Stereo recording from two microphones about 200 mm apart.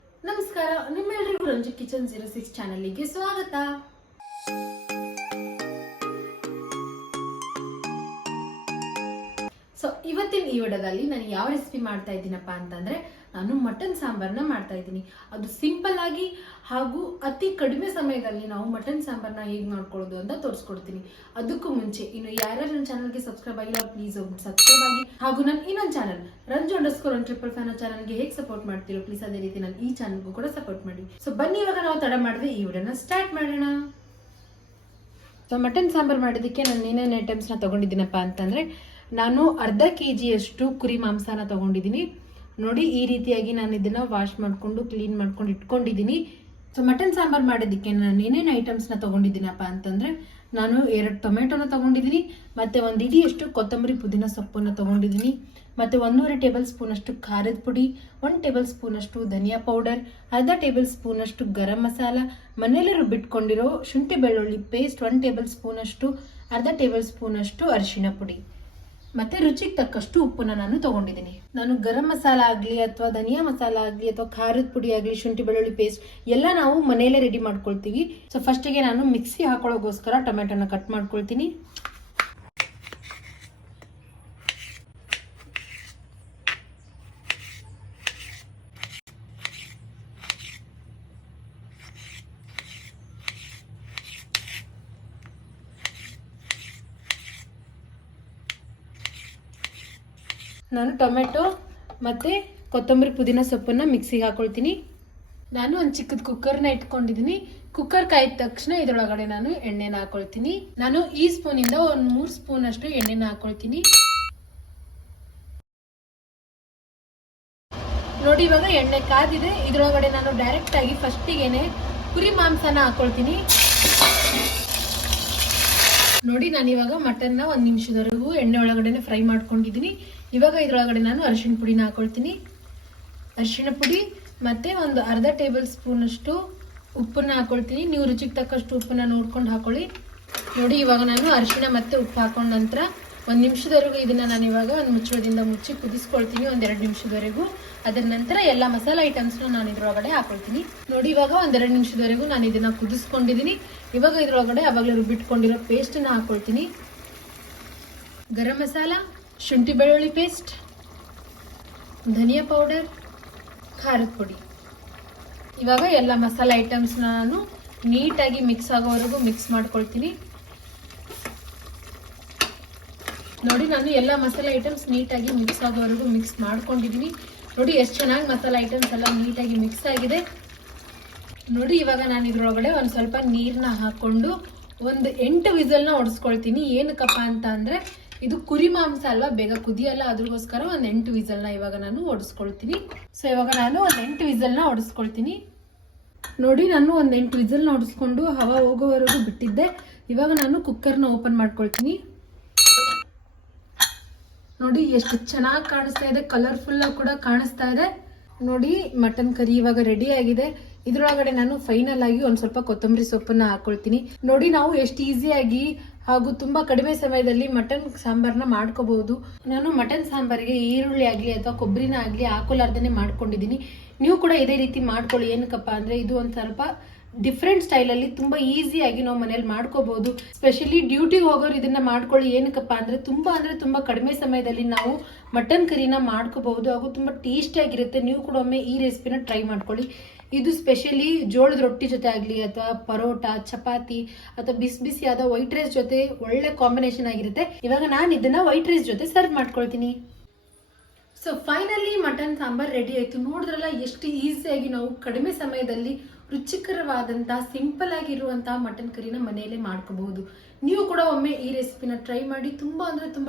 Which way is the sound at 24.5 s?
Centre (ahead or behind).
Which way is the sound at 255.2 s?
Centre (ahead or behind).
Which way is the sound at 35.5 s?
35° left (ahead or behind).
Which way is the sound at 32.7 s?
Centre (ahead or behind).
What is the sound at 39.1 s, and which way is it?
A woman's voice, 35° left (ahead or behind).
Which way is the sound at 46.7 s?
30° left (ahead or behind).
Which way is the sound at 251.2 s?
Centre (ahead or behind).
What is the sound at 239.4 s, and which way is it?
A woman's voice, 40° left (ahead or behind).